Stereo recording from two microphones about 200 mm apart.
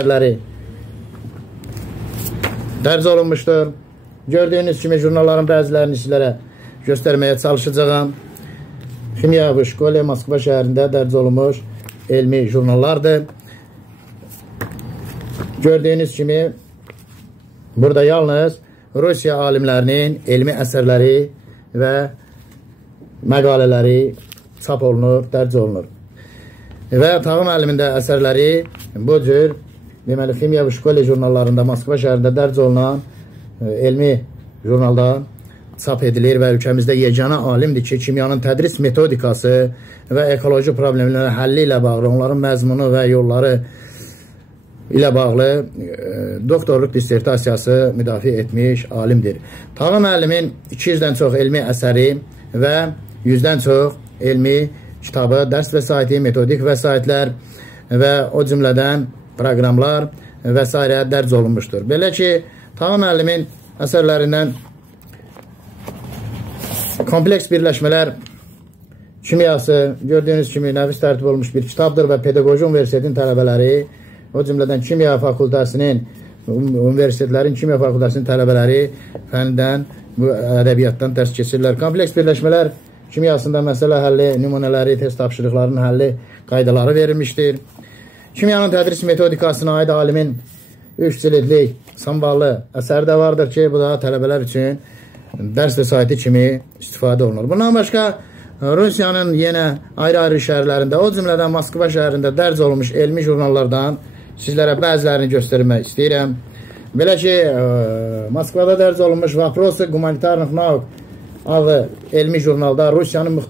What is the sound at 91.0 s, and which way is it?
Speech, 15° left (ahead or behind).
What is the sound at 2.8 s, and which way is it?
Speech, 10° left (ahead or behind).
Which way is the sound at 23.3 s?
10° left (ahead or behind).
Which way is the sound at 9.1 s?
10° left (ahead or behind).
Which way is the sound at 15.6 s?
10° left (ahead or behind).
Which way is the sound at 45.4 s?
10° left (ahead or behind).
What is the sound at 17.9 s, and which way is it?
Speech, 10° left (ahead or behind).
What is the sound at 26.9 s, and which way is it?
Speech, 10° left (ahead or behind).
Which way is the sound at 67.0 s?
10° left (ahead or behind).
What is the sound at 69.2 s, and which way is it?
Speech, 10° left (ahead or behind).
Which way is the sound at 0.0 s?
10° left (ahead or behind).